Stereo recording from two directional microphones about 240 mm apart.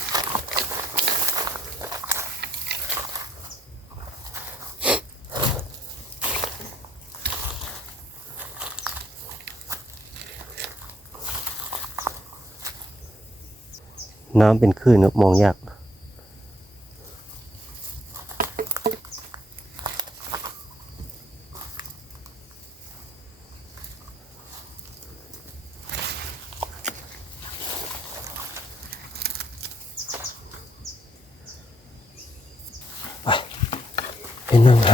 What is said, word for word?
น้ำเป็นคลื่นมองยากไปเป็นนั่ง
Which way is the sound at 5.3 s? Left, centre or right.
Centre.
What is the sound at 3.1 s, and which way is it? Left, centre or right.
Walk, centre.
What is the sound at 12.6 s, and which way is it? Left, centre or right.
Whip, centre.